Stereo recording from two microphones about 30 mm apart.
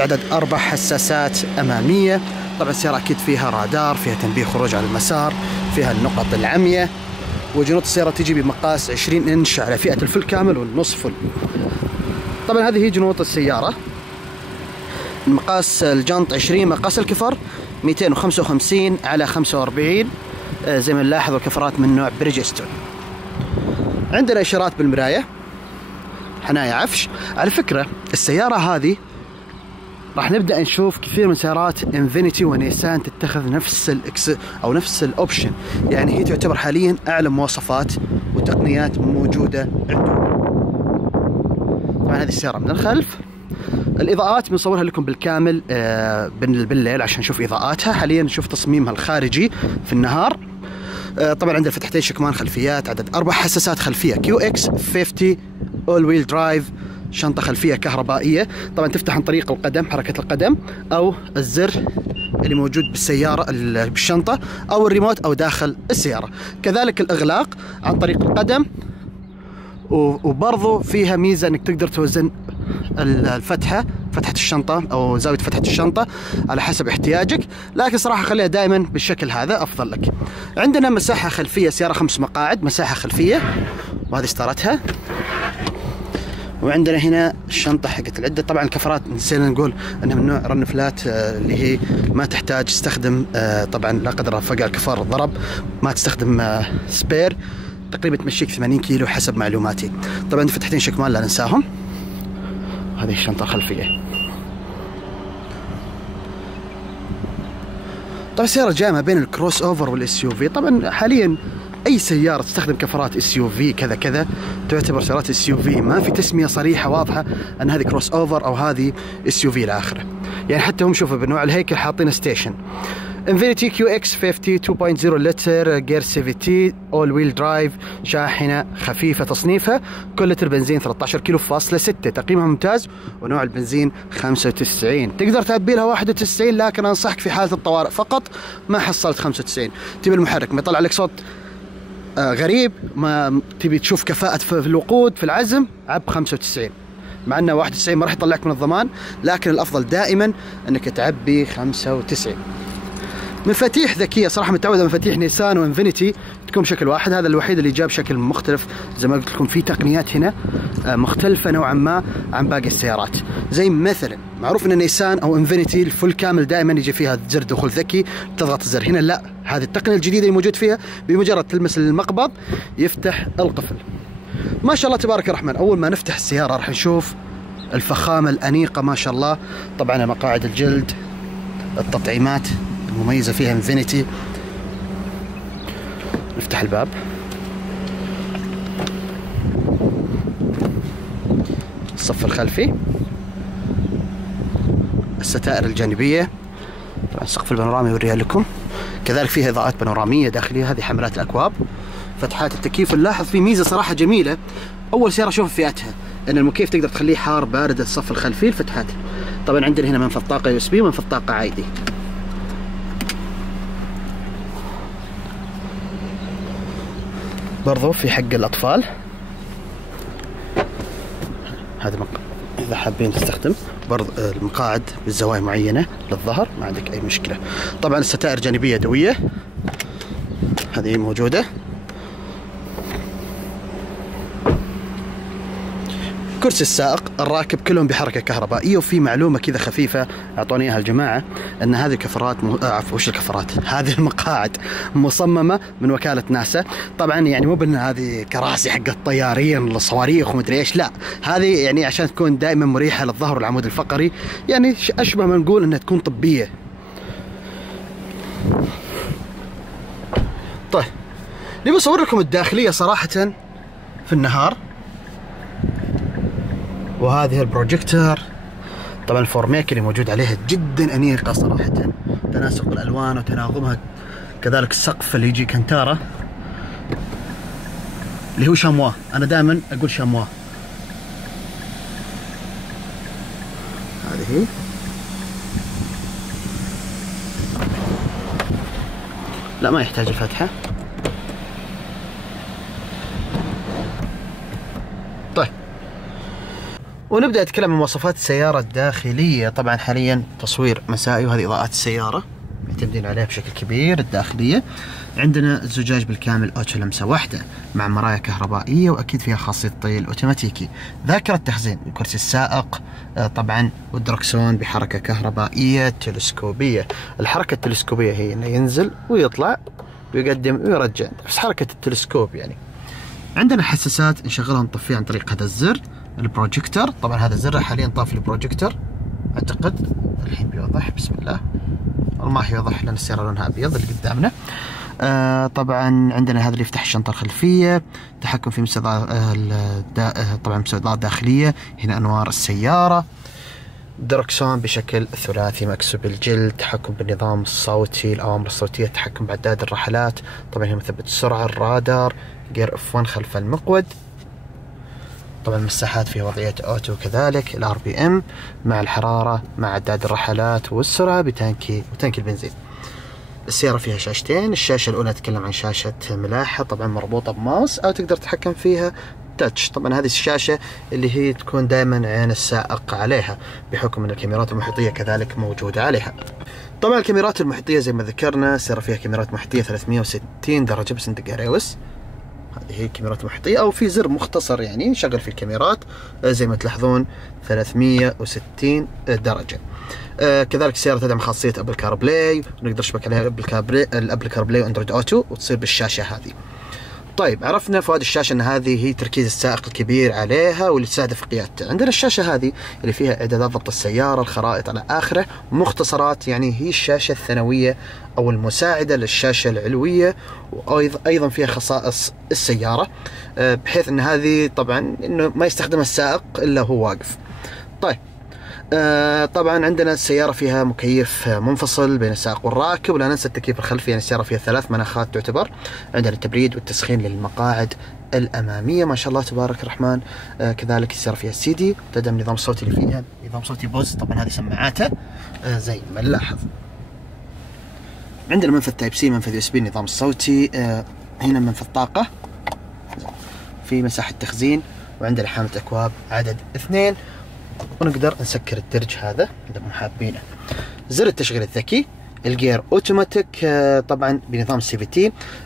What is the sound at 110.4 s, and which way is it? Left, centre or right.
Speech, right.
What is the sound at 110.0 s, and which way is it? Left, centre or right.
Speech, right.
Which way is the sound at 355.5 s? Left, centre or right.
Centre.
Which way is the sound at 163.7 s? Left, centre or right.
Centre.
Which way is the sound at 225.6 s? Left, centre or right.
Right.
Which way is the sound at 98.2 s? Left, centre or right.
Right.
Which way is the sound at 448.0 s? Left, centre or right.
Left.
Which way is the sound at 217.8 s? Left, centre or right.
Left.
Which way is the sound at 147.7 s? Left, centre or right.
Right.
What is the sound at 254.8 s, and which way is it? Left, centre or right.
Speech, right.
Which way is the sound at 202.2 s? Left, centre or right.
Centre.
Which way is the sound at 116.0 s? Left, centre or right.
Right.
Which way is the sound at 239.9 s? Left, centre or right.
Right.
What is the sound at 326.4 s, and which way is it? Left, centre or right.
Speech, right.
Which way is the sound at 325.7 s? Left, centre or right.
Centre.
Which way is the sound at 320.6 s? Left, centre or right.
Right.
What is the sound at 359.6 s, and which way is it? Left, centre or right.
Speech, right.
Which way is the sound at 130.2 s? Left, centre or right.
Right.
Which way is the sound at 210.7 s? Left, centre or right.
Centre.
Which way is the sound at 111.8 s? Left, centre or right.
Centre.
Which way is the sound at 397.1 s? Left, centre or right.
Right.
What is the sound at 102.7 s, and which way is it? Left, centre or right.
Speech, right.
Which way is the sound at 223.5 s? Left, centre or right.
Centre.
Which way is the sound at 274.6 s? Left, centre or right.
Left.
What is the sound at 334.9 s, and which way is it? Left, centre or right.
Speech, right.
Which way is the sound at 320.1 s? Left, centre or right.
Right.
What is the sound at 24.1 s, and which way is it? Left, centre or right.
Speech, centre.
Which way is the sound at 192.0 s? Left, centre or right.
Right.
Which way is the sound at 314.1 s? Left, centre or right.
Centre.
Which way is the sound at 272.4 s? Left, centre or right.
Left.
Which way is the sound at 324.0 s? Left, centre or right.
Centre.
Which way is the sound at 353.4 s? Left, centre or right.
Centre.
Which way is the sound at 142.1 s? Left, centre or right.
Centre.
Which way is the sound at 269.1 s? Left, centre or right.
Right.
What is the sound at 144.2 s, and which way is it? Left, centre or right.
Speech, right.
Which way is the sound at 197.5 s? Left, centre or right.
Centre.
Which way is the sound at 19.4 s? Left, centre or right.
Right.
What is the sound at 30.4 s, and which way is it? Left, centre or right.
Speech, right.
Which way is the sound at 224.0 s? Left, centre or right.
Centre.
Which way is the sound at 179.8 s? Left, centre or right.
Right.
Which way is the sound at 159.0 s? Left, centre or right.
Left.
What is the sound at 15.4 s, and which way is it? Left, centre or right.
Speech, right.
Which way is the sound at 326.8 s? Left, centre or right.
Centre.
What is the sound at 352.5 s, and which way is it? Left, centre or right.
Speech, right.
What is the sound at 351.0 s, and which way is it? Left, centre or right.
Speech, right.